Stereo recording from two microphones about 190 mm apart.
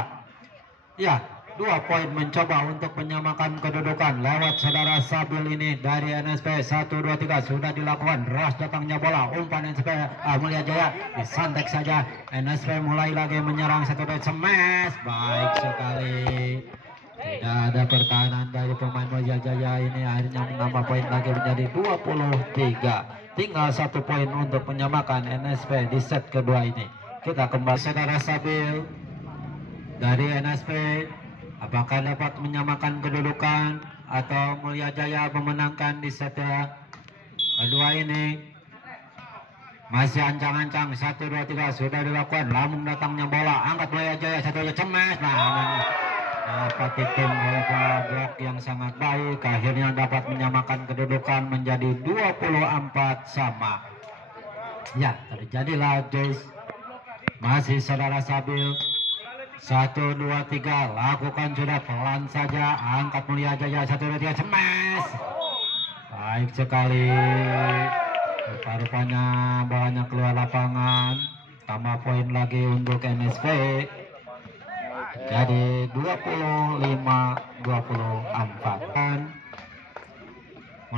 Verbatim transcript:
Ya, dua poin mencoba untuk menyamakan kedudukan lewat saudara Sabil ini dari N S P. Satu dua tiga sudah dilakukan. Ras datangnya bola, umpan N S P ah, Mulia Jaya disantek saja. N S P mulai lagi menyerang. Satu dua smash, baik sekali. Tidak ada pertahanan dari pemain Mulia Jaya ini, akhirnya menambah poin lagi menjadi dua puluh tiga. Tinggal satu poin untuk menyamakan N S P di set kedua ini. Kita kembali saudara Sabil dari N S P. Apakah dapat menyamakan kedudukan atau Mulia Jaya memenangkan di set kedua ini? Masih ancang-ancang. Satu dua tiga sudah dilakukan. Langsung datangnya bola, angkat Mulia Jaya. Satu dua cemas. Nah, dapat tim oleh blok yang sangat baik, akhirnya dapat menyamakan kedudukan menjadi dua puluh empat sama. Ya, terjadilah Jace. Masih saudara Sabil. Satu dua tiga lakukan sudah pelan saja, angkat Mulia Jaya. Satu dua tiga cemas, baik sekali. Rupa-rupanya bolanya keluar lapangan, tambah poin lagi untuk N S P. Jadi dua puluh lima dua puluh empat.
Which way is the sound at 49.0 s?
55° right (ahead or behind).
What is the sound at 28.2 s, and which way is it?
A man's voice, 60° right (ahead or behind).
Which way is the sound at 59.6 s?
60° right (ahead or behind).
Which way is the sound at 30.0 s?
60° right (ahead or behind).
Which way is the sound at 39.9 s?
60° right (ahead or behind).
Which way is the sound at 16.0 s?
60° right (ahead or behind).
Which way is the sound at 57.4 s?
55° right (ahead or behind).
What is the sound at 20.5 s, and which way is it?
A man's voice, 30° right (ahead or behind).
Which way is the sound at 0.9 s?
55° right (ahead or behind).